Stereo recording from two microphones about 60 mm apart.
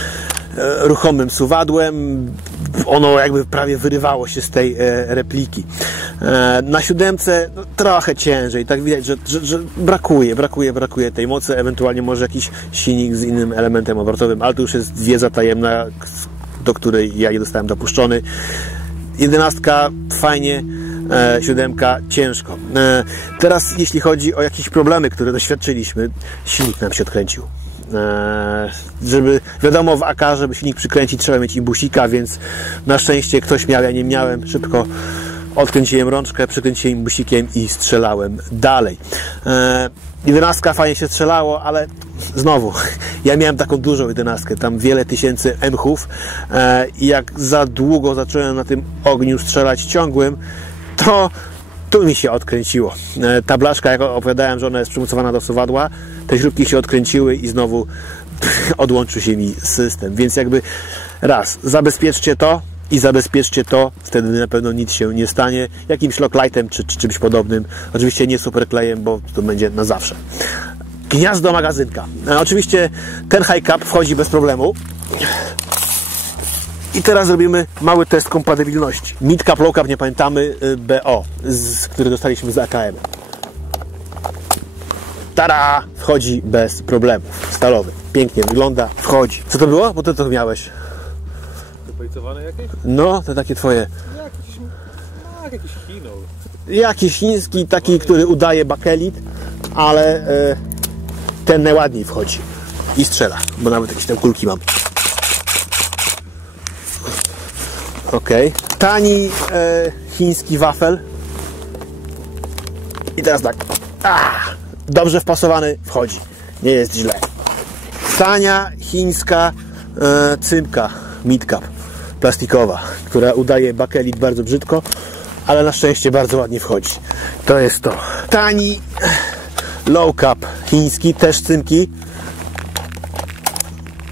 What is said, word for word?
ruchomym suwadłem. Ono jakby prawie wyrywało się z tej repliki. Na siódemce no, trochę ciężej, tak widać, że, że, że brakuje, brakuje, brakuje tej mocy, ewentualnie może jakiś silnik z innym elementem obrotowym, ale to już jest wiedza tajemna, do której ja nie zostałem dopuszczony. Jedenastka fajnie, e, siódemka ciężko. E, teraz jeśli chodzi o jakieś problemy, które doświadczyliśmy, silnik nam się odkręcił. E, żeby, wiadomo, w A K, żeby silnik przykręcić, trzeba mieć imbusika, więc na szczęście ktoś miał, ja nie miałem, szybko odkręciłem rączkę, przykręciłem imbusikiem i strzelałem dalej. E, jedenastka fajnie się strzelało, ale znowu, ja miałem taką dużą jedenastkę, tam wiele tysięcy emchów e, i jak za długo zacząłem na tym ogniu strzelać ciągłym, to tu mi się odkręciło. E, ta blaszka, jak opowiadałem, że ona jest przymocowana do suwadła, te śrubki się odkręciły i znowu odłączył się mi system. Więc jakby raz, zabezpieczcie to i zabezpieczcie to, wtedy na pewno nic się nie stanie. Jakimś locklightem czy, czy czymś podobnym. Oczywiście nie superklejem, bo to będzie na zawsze. Gniazdo magazynka. E, oczywiście ten high cap wchodzi bez problemu. I teraz robimy mały test kompatybilności. Mid cap, low cap, nie pamiętamy, B O, z, który dostaliśmy z A K M. Tada! Wchodzi bez problemów. Stalowy. Pięknie wygląda. Wchodzi. Co to było? Bo ty to miałeś. Zapajcowane jakieś? No, to takie twoje. Jakiś, no, jakiś Chino. Jakiś chiński, taki, który udaje bakelit, ale y, ten najładniej wchodzi. I strzela, bo nawet jakieś tam kulki mam. Ok. Tani e, chiński wafel. I teraz tak. Ah, dobrze wpasowany, wchodzi. Nie jest źle. Tania chińska e, cymka midcap plastikowa, która udaje bakelit bardzo brzydko, ale na szczęście bardzo ładnie wchodzi. To jest to. Tani low cap chiński, też cymki.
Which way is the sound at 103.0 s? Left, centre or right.
Left.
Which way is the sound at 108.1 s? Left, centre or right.
Left.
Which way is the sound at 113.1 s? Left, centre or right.
Left.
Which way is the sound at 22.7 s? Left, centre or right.
Left.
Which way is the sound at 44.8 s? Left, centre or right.
Left.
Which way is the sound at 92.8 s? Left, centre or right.
Left.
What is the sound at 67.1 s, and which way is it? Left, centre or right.
Speech, left.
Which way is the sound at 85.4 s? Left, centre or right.
Left.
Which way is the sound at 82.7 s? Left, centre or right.
Left.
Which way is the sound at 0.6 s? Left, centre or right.
Left.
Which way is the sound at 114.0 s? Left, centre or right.
Left.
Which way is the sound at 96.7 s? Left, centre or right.
Left.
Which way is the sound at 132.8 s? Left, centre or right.
Left.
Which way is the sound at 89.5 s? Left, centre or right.
Left.